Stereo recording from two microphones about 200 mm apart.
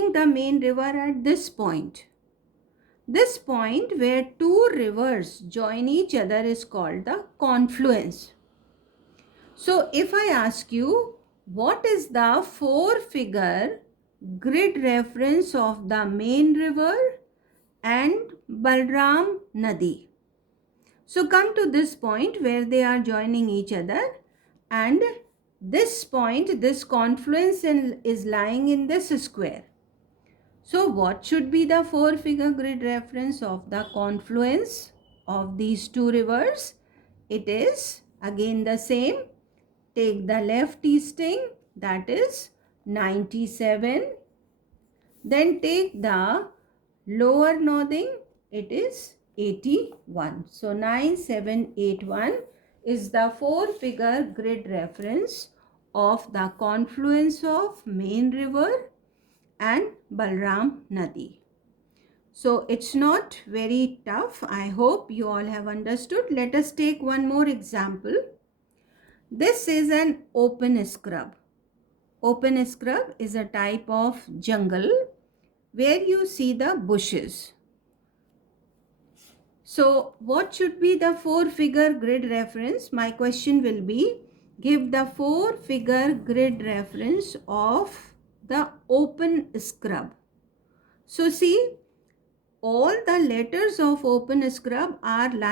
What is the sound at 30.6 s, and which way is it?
Speech, 50° right (ahead or behind).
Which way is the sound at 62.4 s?
50° right (ahead or behind).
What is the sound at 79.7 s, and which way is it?
Speech, 50° right (ahead or behind).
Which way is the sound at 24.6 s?
50° right (ahead or behind).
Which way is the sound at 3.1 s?
50° right (ahead or behind).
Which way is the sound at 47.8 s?
50° right (ahead or behind).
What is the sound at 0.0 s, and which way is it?
Speech, 50° right (ahead or behind).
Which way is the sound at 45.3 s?
50° right (ahead or behind).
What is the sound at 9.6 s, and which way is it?
Speech, 50° right (ahead or behind).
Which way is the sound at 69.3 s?
50° right (ahead or behind).